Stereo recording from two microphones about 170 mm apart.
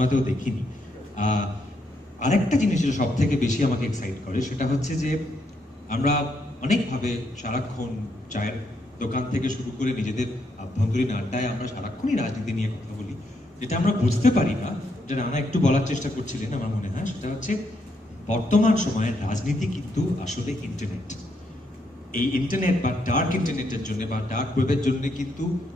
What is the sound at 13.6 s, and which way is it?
A man's voice, 45° left (ahead or behind).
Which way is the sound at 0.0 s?
45° left (ahead or behind).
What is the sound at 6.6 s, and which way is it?
A man's voice, 45° left (ahead or behind).